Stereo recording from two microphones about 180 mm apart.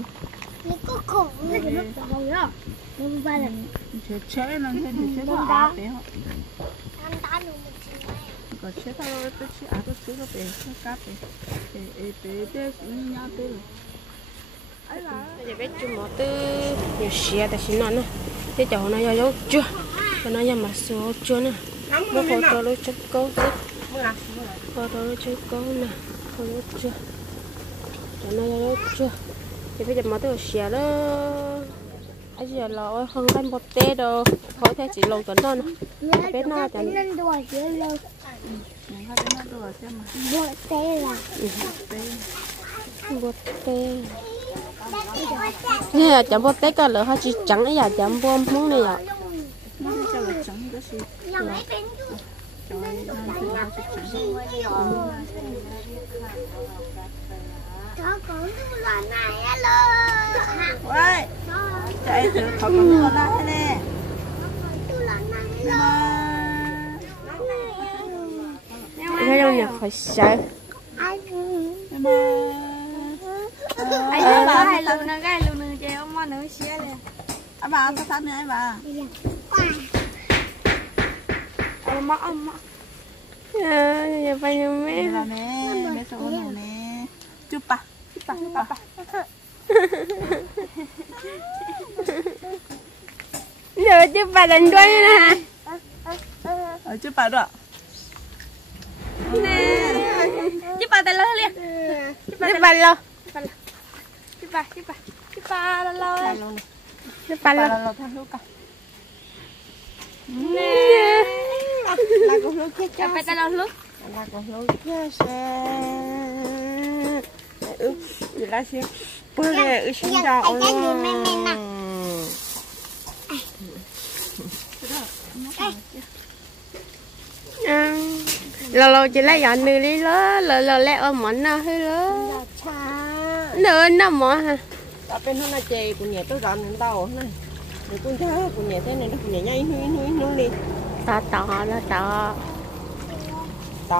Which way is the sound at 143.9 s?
35° left (ahead or behind).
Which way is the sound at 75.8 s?
10° right (ahead or behind).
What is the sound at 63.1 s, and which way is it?
Speech, 15° left (ahead or behind).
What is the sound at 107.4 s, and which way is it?
Speech, 10° right (ahead or behind).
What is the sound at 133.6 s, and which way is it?
A woman's voice, 5° right (ahead or behind).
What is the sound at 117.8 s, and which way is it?
A child's voice, 15° left (ahead or behind).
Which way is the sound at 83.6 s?
15° right (ahead or behind).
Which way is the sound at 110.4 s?
Centre (ahead or behind).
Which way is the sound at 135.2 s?
25° left (ahead or behind).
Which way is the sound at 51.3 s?
80° right.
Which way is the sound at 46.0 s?
20° right (ahead or behind).